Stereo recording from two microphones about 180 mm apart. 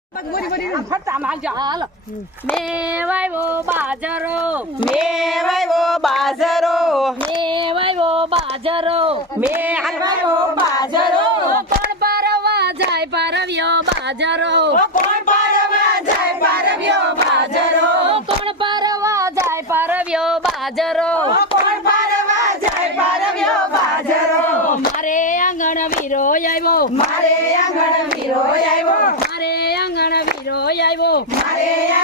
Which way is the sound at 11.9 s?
60° right (ahead or behind).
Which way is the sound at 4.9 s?
5° right (ahead or behind).